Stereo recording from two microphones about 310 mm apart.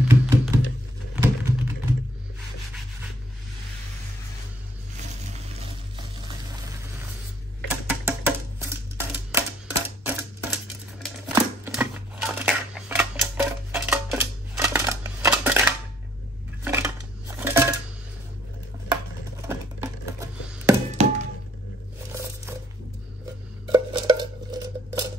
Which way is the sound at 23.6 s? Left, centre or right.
Centre.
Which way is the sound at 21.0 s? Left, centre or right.
Right.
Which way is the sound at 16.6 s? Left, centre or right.
Centre.